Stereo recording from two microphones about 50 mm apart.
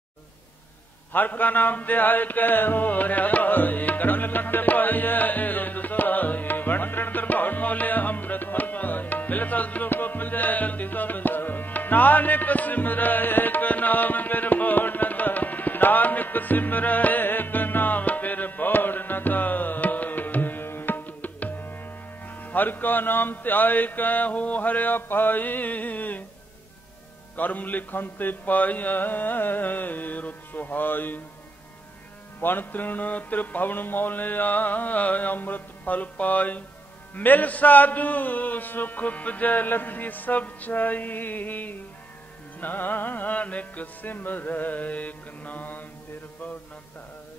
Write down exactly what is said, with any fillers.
हर का नाम ते आए कह हो रे भाई करम लगते पाइए रुद साई वंडन तर बहुत मोले अमृत पाई दिल ससुर को पूजे लती सब नानक सिमर एक नाम फिर बोल न था नानक सिमर एक नाम फिर बोल न था हर का नाम ते आए कह हो हरिया पाई कर्म लिखन ते पाइए रुत सुहाई वन तृण त्रिभवन मौलिया अमृत फल पाई मिल साधु सुख उपजै लथी सब चाई नानक सिमर एक नाम फिर बोल न था।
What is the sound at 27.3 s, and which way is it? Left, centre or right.
A man's voice, left.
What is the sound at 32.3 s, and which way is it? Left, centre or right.
A man's voice, left.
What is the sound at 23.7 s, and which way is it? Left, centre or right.
A man's voice, left.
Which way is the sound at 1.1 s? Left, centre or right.
Left.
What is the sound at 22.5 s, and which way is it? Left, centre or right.
Music, left.